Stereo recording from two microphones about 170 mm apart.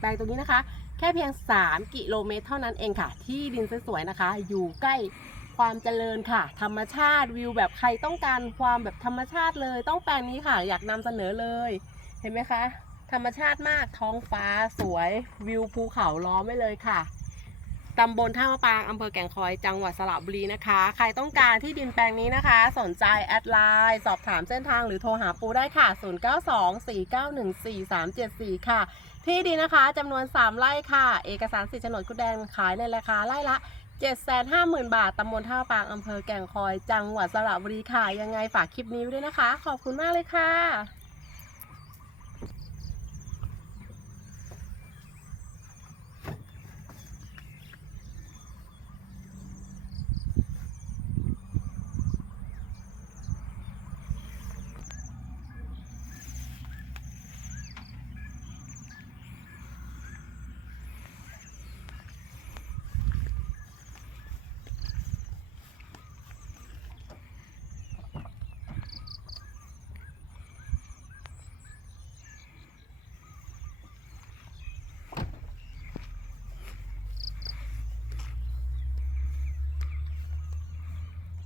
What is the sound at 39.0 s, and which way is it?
Speech, 30° right (ahead or behind).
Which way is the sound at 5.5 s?
25° right (ahead or behind).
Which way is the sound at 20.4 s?
90° right.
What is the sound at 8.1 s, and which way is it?
A woman's voice, 5° left (ahead or behind).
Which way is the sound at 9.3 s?
25° right (ahead or behind).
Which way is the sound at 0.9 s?
25° right (ahead or behind).